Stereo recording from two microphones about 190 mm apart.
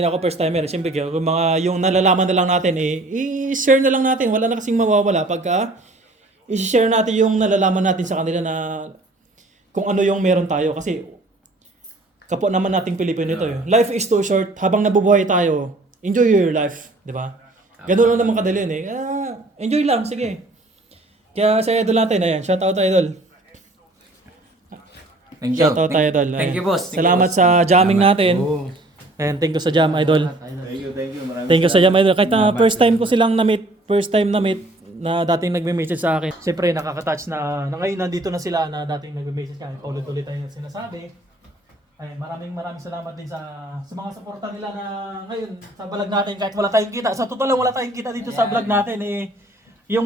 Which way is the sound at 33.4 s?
25° right (ahead or behind).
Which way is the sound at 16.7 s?
45° right (ahead or behind).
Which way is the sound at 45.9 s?
20° right (ahead or behind).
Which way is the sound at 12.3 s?
40° right (ahead or behind).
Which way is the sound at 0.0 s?
35° right (ahead or behind).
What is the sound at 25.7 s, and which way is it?
Speech, 40° right (ahead or behind).